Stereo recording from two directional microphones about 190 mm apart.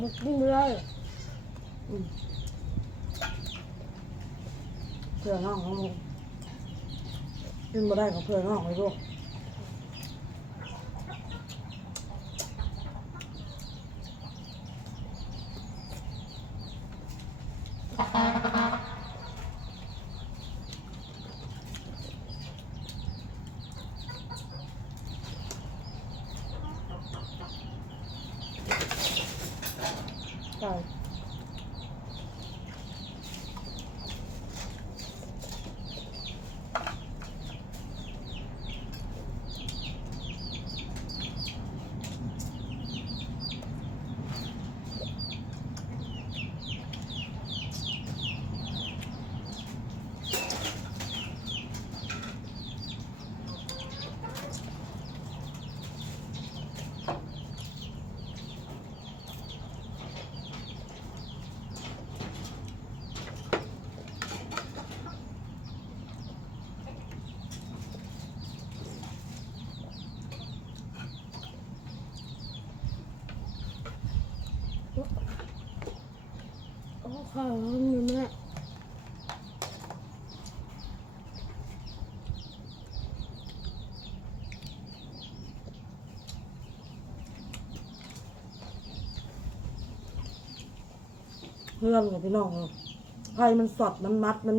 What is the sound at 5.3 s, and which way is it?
Speech, 15° right (ahead or behind).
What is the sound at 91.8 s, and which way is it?
A woman's voice, 10° right (ahead or behind).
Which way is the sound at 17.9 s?
25° left (ahead or behind).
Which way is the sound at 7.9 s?
15° right (ahead or behind).